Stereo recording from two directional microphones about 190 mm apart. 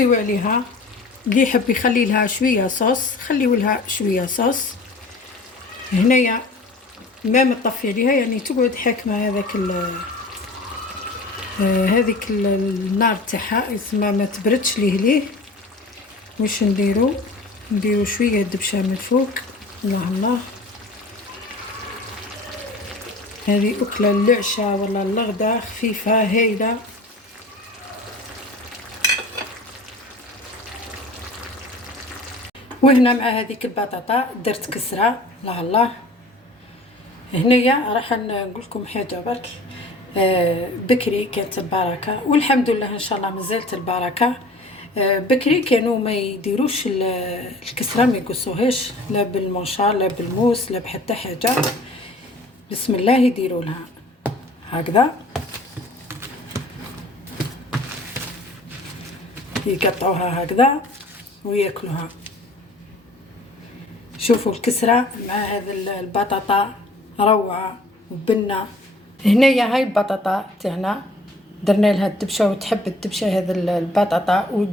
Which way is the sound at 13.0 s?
45° left (ahead or behind).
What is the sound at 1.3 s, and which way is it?
Speech, 45° left (ahead or behind).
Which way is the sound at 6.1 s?
40° left (ahead or behind).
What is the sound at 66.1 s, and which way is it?
Speech, 30° left (ahead or behind).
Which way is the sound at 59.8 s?
35° left (ahead or behind).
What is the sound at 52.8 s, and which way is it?
A woman's voice, 30° left (ahead or behind).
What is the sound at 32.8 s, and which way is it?
Speech, 30° left (ahead or behind).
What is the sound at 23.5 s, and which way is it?
Speech, 45° left (ahead or behind).